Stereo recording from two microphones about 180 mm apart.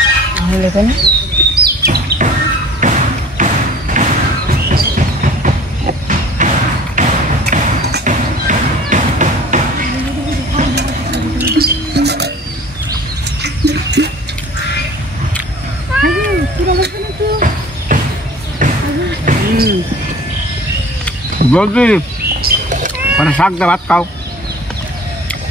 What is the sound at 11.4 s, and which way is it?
Music, 60° right (ahead or behind).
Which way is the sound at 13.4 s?
70° right (ahead or behind).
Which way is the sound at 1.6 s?
60° right (ahead or behind).